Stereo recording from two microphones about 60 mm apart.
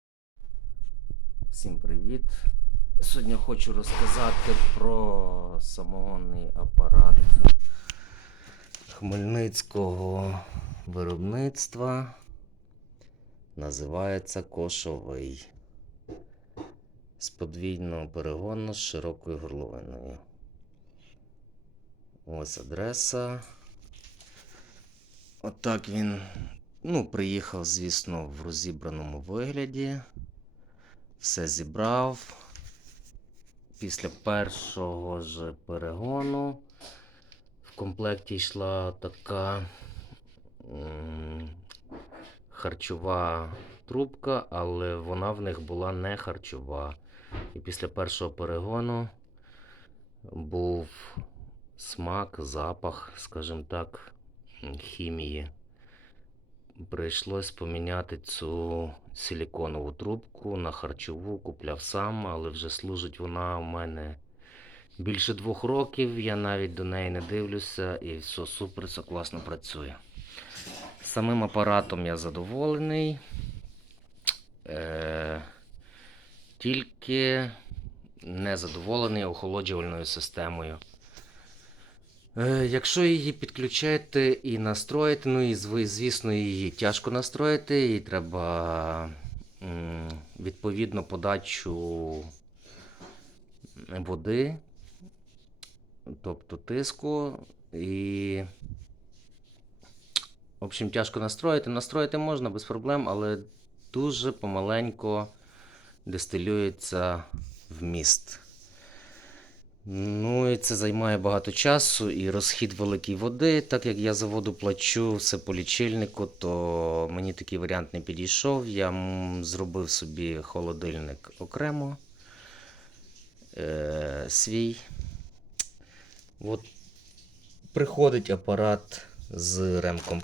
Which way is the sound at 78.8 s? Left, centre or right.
Centre.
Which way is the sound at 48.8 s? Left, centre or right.
Left.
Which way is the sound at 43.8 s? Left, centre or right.
Left.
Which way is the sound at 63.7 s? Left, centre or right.
Left.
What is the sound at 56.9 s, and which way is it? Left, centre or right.
Speech, left.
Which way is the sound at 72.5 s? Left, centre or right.
Centre.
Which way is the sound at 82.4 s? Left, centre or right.
Centre.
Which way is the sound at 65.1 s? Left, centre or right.
Left.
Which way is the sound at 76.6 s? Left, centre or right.
Left.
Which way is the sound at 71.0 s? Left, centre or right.
Left.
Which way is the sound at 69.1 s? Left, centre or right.
Centre.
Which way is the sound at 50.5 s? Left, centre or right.
Left.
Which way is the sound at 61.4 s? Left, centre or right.
Left.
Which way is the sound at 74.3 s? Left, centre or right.
Left.